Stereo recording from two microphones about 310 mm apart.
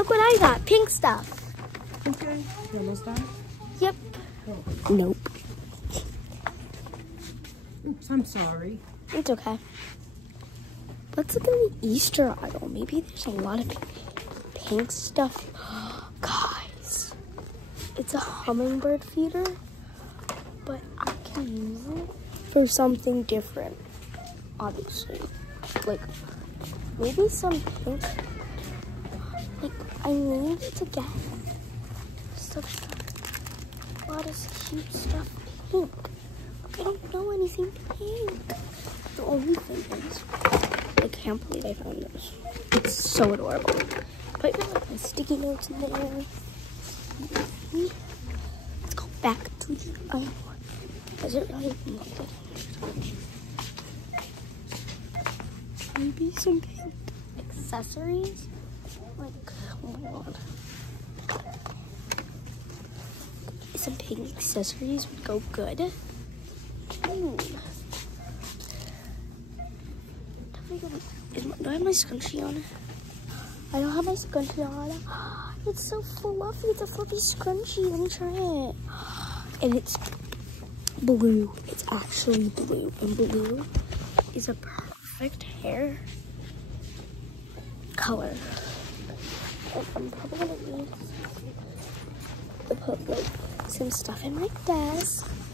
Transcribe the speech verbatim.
Look what I got, pink stuff. Okay, you almost done? Yep. Oh. Nope. Oops, I'm sorry. It's okay. Let's look in the Easter aisle. Maybe there's a lot of pink stuff. Guys, it's a hummingbird feeder, but I can use it for something different, obviously. Like, maybe some pink. Like, I need it to get such a lot of cute stuff pink. Like, I don't know anything pink. The only thing is, I can't believe I found this. It's so adorable. But I like my sticky notes in there. Let's go back to the aisle. Does it really look good? Maybe some pink accessories? Like, oh my god. Some pink accessories would go good. Ooh. Is my, do I have my scrunchie on? I don't have my scrunchie on. It's so fluffy. It's a fluffy scrunchie. Let me try it. And it's blue. It's actually blue. And blue is a perfect hair color. And I'm probably going to need to put like some stuff in my desk.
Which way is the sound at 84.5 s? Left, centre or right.
Left.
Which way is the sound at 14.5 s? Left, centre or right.
Centre.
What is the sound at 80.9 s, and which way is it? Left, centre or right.
Speech, centre.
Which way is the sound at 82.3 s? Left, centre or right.
Left.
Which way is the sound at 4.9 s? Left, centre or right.
Centre.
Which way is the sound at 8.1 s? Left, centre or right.
Right.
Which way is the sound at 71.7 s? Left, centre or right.
Centre.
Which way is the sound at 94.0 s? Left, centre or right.
Centre.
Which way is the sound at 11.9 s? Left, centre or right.
Centre.